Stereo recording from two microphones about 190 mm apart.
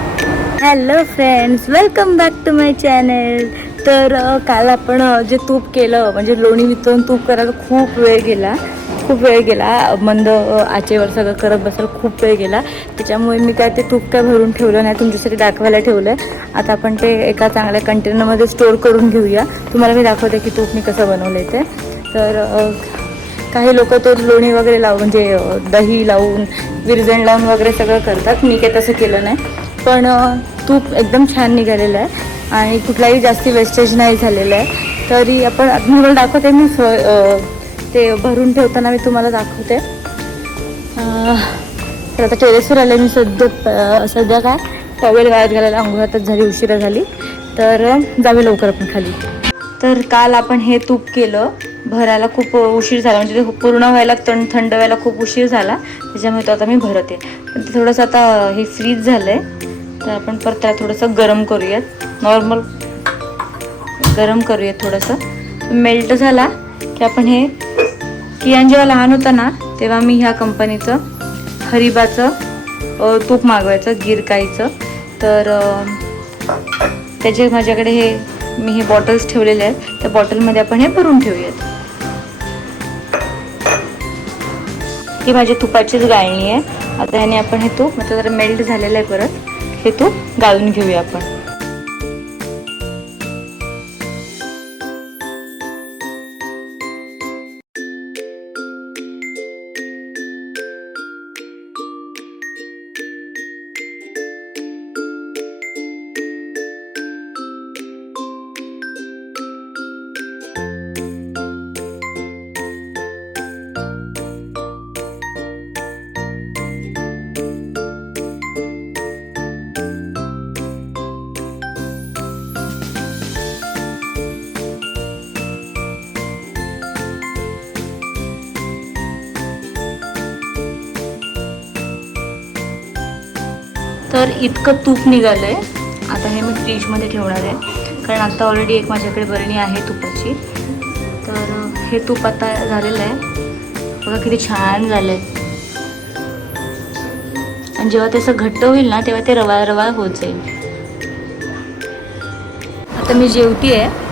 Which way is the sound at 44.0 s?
20° right (ahead or behind).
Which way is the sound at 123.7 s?
Centre (ahead or behind).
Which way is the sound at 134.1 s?
Centre (ahead or behind).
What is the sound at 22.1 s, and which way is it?
A woman's voice, 15° right (ahead or behind).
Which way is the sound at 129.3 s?
Centre (ahead or behind).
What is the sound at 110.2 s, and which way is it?
Music, centre (ahead or behind).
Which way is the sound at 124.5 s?
Centre (ahead or behind).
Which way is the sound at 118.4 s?
5° right (ahead or behind).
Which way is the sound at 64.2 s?
Centre (ahead or behind).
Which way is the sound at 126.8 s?
Centre (ahead or behind).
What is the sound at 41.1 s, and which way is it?
A woman's voice, 25° right (ahead or behind).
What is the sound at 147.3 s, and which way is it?
Speech, centre (ahead or behind).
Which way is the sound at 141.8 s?
10° left (ahead or behind).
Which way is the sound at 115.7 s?
Centre (ahead or behind).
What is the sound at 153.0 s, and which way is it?
Speech, 5° right (ahead or behind).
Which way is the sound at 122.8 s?
Centre (ahead or behind).